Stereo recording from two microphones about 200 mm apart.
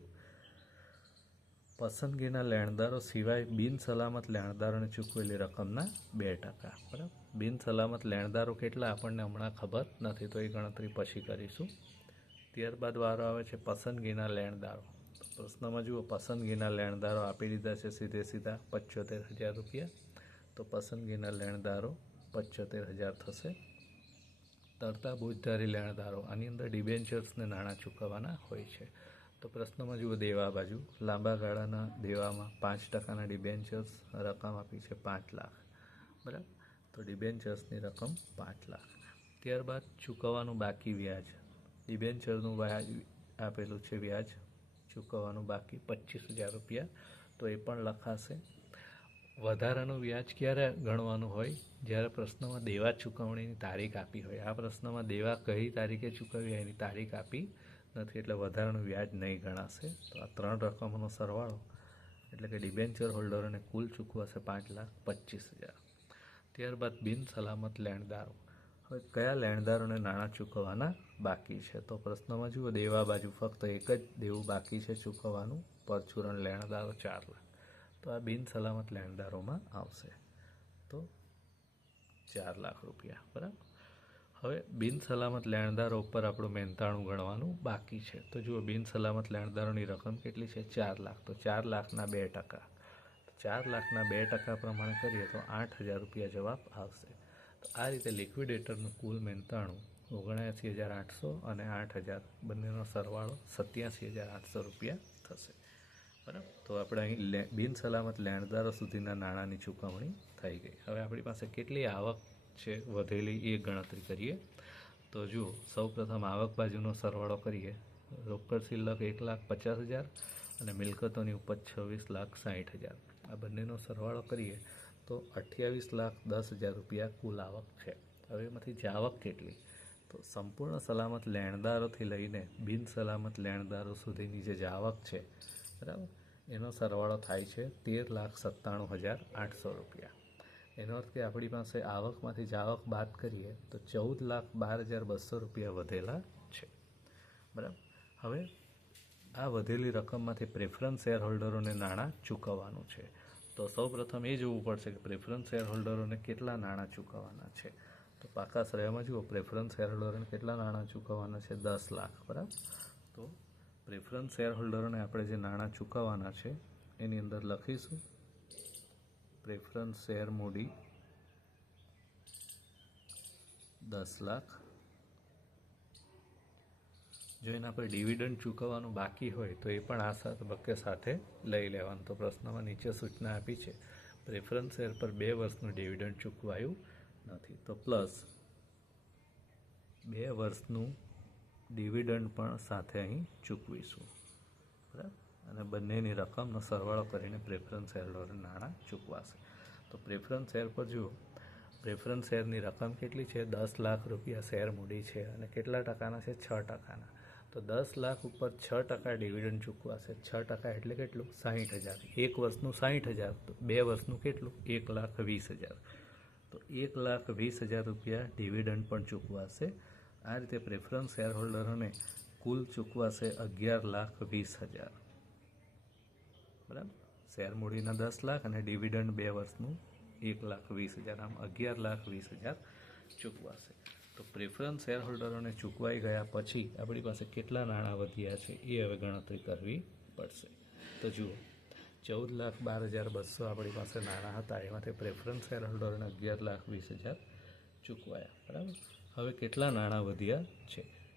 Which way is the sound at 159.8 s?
15° left (ahead or behind).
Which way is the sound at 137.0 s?
20° left (ahead or behind).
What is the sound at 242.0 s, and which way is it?
A man's voice, 25° left (ahead or behind).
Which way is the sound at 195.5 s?
15° left (ahead or behind).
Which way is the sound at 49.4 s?
5° left (ahead or behind).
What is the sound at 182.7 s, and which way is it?
Speech, 10° left (ahead or behind).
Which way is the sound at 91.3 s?
10° left (ahead or behind).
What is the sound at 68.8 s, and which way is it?
Speech, 15° left (ahead or behind).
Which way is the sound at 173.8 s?
15° left (ahead or behind).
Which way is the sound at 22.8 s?
15° left (ahead or behind).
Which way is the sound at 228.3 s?
15° left (ahead or behind).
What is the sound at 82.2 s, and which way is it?
Speech, 15° left (ahead or behind).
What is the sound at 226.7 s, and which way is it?
Speech, 10° left (ahead or behind).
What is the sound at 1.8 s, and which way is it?
Speech, 15° left (ahead or behind).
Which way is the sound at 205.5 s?
10° left (ahead or behind).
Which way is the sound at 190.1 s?
10° left (ahead or behind).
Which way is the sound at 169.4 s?
15° left (ahead or behind).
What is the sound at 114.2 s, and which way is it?
Speech, centre (ahead or behind).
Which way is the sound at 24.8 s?
10° left (ahead or behind).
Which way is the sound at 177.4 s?
15° left (ahead or behind).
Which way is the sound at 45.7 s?
5° left (ahead or behind).